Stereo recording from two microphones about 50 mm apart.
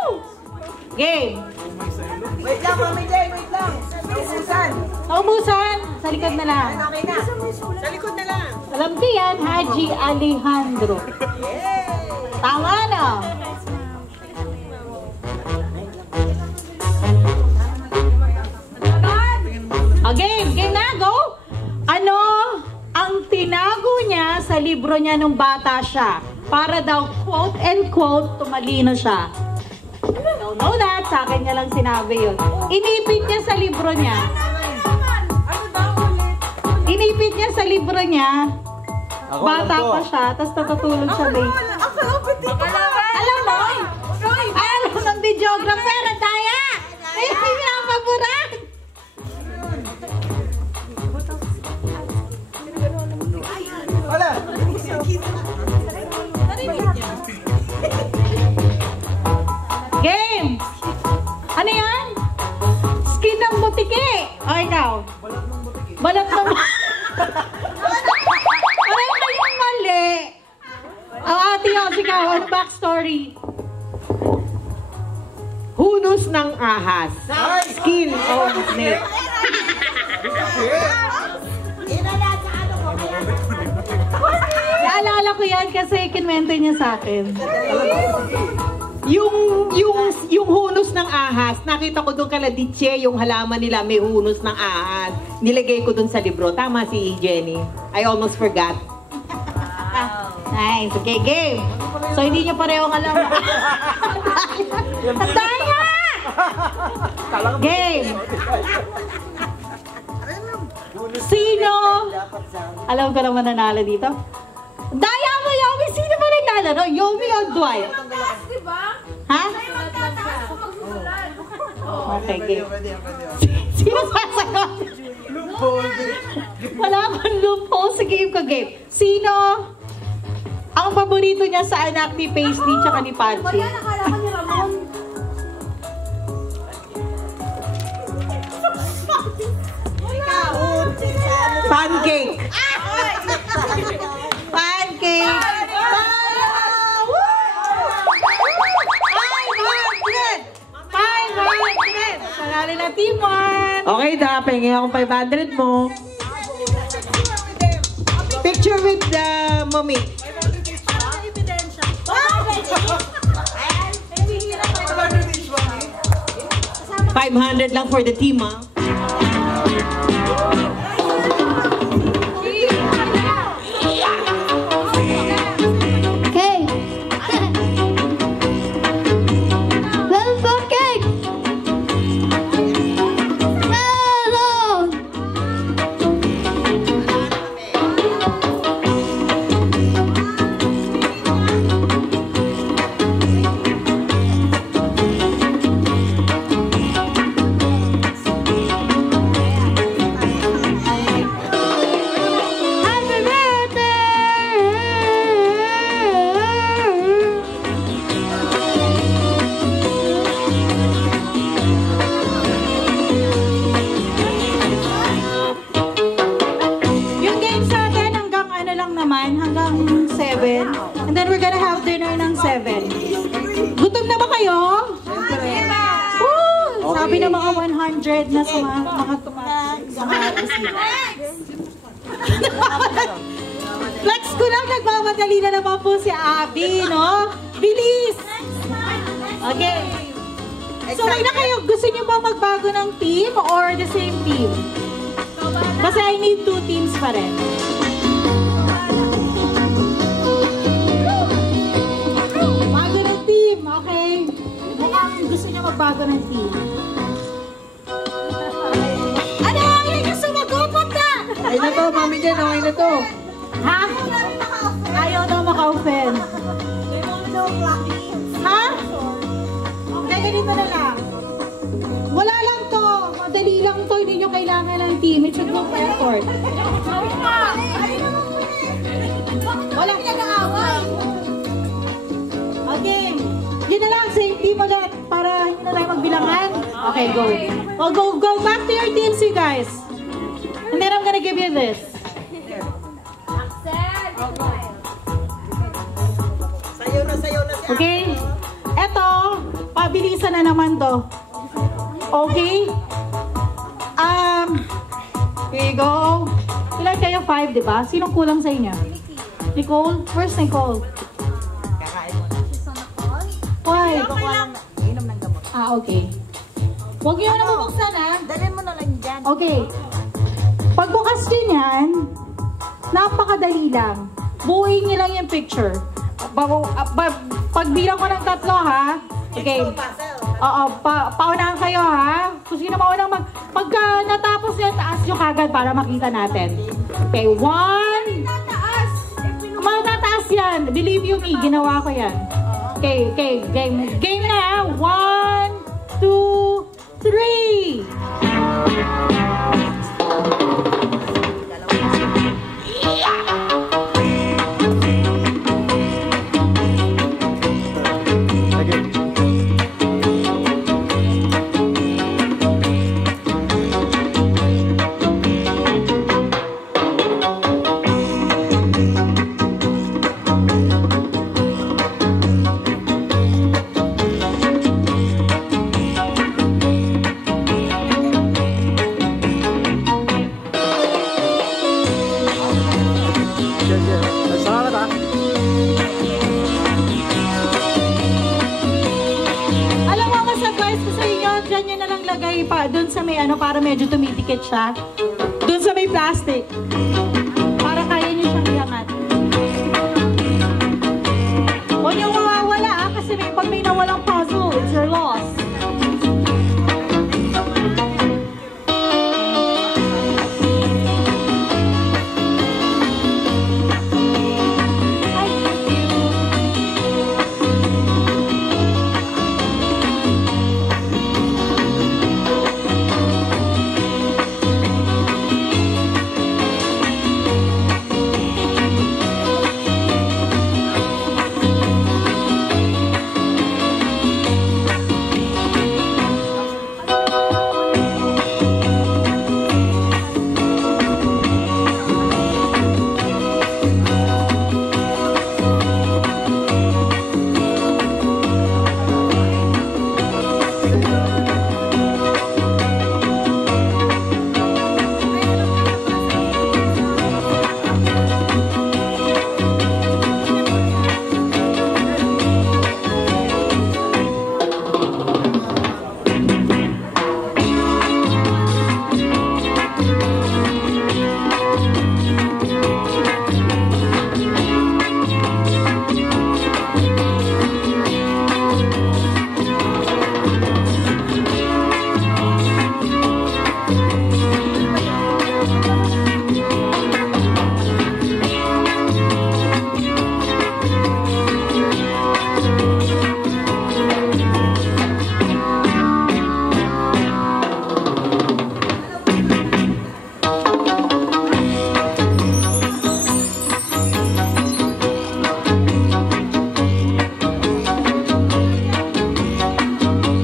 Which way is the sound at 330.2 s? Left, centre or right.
Left.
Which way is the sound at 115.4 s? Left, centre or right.
Left.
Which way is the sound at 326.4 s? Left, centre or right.
Centre.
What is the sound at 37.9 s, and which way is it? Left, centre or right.
A woman's voice, left.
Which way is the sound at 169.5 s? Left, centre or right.
Centre.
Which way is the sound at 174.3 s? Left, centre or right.
Centre.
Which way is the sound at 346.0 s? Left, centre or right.
Left.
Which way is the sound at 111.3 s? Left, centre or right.
Left.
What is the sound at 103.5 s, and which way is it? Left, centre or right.
Speech, right.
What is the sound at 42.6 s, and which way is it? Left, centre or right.
Music, left.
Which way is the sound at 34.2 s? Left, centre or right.
Left.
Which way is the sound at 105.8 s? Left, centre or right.
Right.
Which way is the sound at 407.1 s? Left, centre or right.
Left.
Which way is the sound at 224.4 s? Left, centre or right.
Centre.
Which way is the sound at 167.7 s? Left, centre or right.
Centre.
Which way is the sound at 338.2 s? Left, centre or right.
Left.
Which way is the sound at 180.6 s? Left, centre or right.
Right.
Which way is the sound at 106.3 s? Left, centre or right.
Right.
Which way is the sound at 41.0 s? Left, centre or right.
Right.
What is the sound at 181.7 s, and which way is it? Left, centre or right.
Music, centre.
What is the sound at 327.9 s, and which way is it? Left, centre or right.
Music, left.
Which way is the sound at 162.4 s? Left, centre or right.
Centre.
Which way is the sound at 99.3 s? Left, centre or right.
Left.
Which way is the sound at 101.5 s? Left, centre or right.
Left.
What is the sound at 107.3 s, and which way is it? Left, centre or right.
Speech, right.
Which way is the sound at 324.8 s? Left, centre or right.
Right.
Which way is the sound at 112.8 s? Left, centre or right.
Left.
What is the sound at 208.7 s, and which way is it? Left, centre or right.
Music, centre.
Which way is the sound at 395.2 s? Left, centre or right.
Left.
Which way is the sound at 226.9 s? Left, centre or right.
Centre.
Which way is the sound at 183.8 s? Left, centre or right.
Right.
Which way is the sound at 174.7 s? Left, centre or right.
Centre.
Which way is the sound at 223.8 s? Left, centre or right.
Centre.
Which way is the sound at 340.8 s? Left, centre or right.
Left.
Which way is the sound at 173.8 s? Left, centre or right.
Centre.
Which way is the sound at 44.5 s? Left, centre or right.
Left.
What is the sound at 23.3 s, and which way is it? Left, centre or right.
A woman's voice, left.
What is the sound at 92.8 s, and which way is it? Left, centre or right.
Speech, left.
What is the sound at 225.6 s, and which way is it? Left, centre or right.
Children playing, left.